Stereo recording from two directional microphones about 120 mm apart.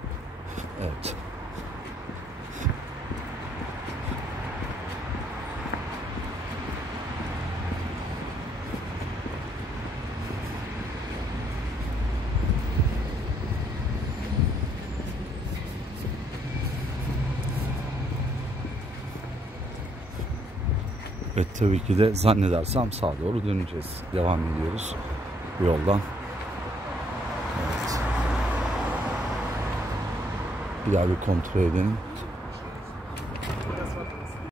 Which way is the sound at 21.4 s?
65° right (ahead or behind).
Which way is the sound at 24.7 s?
70° right (ahead or behind).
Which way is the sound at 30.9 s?
90° right.